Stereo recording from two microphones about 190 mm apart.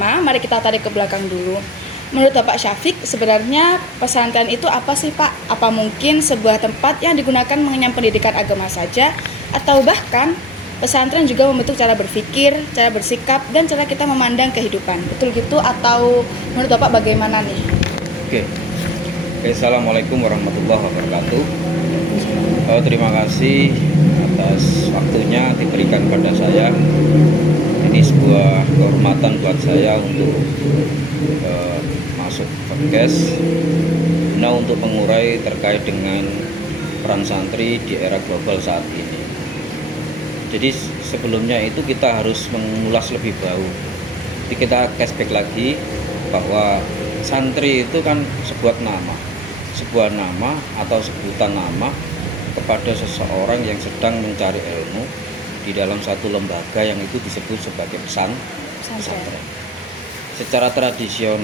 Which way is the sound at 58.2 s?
35° right (ahead or behind).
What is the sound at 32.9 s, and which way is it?
Speech, 40° right (ahead or behind).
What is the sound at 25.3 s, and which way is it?
Speech, 35° right (ahead or behind).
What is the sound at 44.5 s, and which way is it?
Speech, 35° right (ahead or behind).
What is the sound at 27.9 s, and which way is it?
Speech, 35° right (ahead or behind).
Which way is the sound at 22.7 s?
35° right (ahead or behind).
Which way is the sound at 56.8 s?
35° right (ahead or behind).